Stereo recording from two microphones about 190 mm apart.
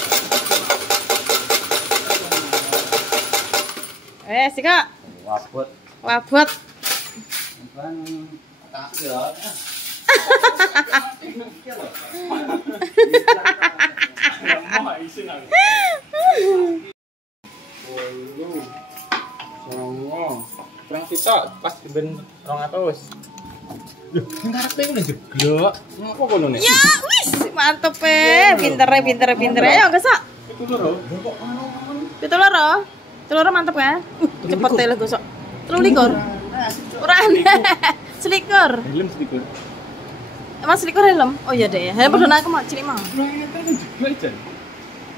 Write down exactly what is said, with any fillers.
Eh, sih kak. Wabot. Wabot. Bang, tak ya. Songo. Kurang sitok pas ben rong atus. Lho, ngarepe ku jeglok. Ngopo kono nek? Ya, wis, mantep e. Pintere, pintere, pintere. Ayo, gesok. Itu loro. Kok ngono? Itu loro. Itu loro mantep kan? Uh, cepet e lho gesok. Telung likur. Ora ana. Selikur. Helm selikur. Emang selikur helm? Oh iya deh. Helm padha nang aku mau cilik mau. Ora ngerti kan jeglok jan.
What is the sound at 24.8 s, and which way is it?
Speech, 60° left (ahead or behind).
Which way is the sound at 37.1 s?
Centre (ahead or behind).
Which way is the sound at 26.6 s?
Centre (ahead or behind).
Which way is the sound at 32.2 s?
5° right (ahead or behind).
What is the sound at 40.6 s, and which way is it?
Speech, centre (ahead or behind).